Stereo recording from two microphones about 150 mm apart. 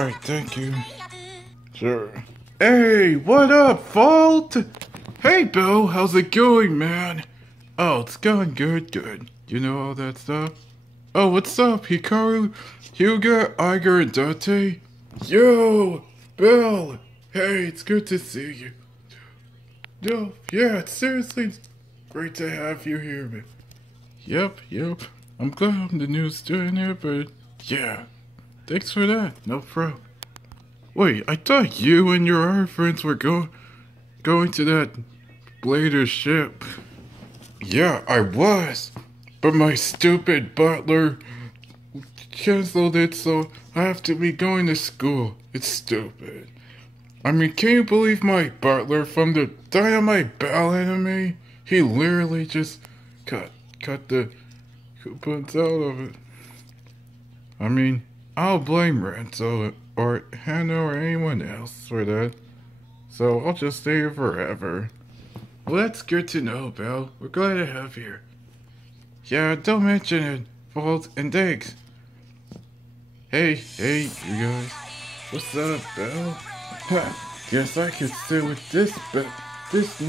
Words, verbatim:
Alright, thank you. Sure. Hey, what up, Fault? Hey, Bill, how's it going, man? Oh, it's going good, good. You know all that stuff? Oh, what's up, Hikaru, Hyuga, Iger, and Date? Yo, Bill! Hey, it's good to see you. Yo, yeah, it's seriously great to have you here, man. Yep, yep. I'm glad I'm the new student here, but yeah. Thanks for that, no problem. Wait, I thought you and your other friends were going going to that Blader ship. Yeah, I was. But my stupid butler canceled it, so I have to be going to school. It's stupid. I mean, can you believe my butler from the Dynamite Bell anime? He literally just cut cut the coupons out of it. I mean, I'll blame Renzo or Hannah or anyone else for that. So I'll just stay here forever. Well, that's good to know, Belle. We're glad to have you here. Yeah, don't mention it, Fault, and thanks. Hey, hey, you guys. What's up, Belle? Guess I could stay with this, but this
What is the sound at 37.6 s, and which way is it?
Speech, centre (ahead or behind).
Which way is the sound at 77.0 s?
Centre (ahead or behind).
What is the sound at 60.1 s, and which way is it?
Speech, 5° left (ahead or behind).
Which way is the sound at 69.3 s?
Centre (ahead or behind).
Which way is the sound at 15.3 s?
10° right (ahead or behind).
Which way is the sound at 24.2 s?
35° left (ahead or behind).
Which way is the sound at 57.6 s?
10° left (ahead or behind).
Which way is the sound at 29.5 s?
10° left (ahead or behind).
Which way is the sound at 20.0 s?
5° left (ahead or behind).